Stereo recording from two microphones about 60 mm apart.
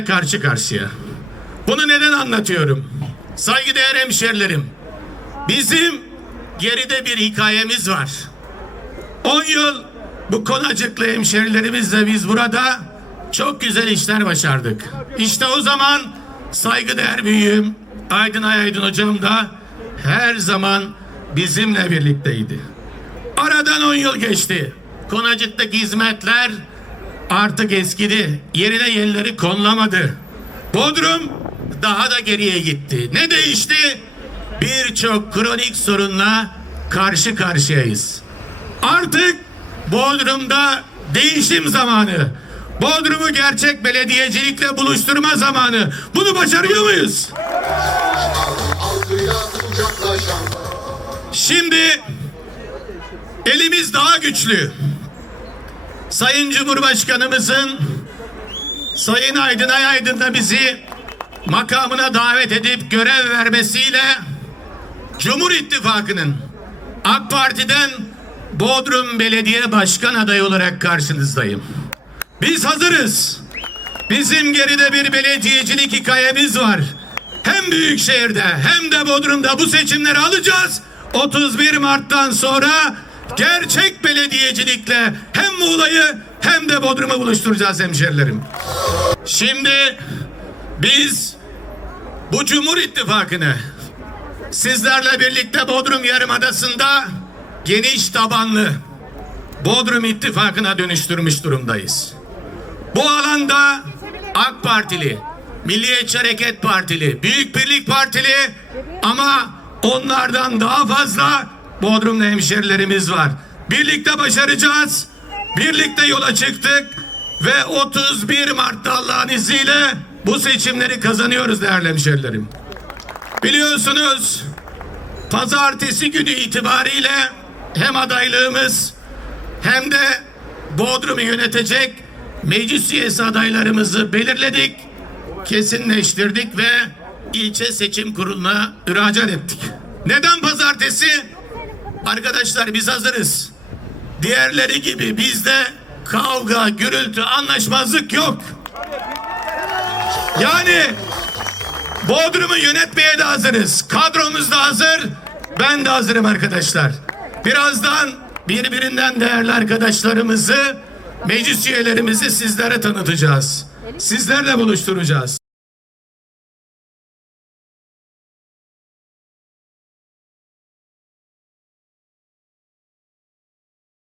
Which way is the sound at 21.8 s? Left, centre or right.
Centre.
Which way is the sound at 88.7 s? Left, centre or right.
Centre.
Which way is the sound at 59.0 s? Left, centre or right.
Centre.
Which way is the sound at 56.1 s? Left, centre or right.
Centre.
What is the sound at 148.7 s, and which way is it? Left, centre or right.
Run, left.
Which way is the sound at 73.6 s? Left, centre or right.
Left.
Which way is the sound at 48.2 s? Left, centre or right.
Centre.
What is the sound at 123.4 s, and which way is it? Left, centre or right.
A man's voice, centre.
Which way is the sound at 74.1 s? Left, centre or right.
Centre.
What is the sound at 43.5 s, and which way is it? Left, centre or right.
A man's voice, centre.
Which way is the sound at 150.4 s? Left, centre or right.
Centre.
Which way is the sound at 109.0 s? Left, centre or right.
Centre.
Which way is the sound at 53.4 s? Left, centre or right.
Centre.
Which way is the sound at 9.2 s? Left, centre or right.
Centre.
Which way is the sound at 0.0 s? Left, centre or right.
Centre.